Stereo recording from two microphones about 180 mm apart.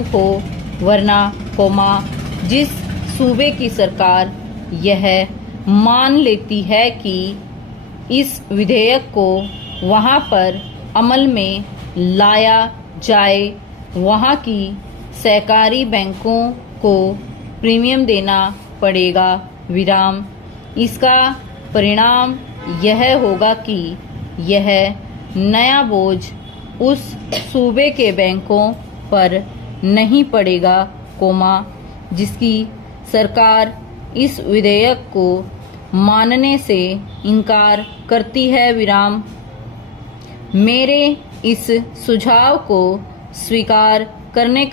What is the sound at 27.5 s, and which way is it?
A woman's voice, 45° left (ahead or behind).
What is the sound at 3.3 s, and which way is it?
A woman's voice, 45° left (ahead or behind).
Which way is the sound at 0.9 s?
40° left (ahead or behind).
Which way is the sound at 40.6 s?
55° left (ahead or behind).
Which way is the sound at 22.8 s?
45° left (ahead or behind).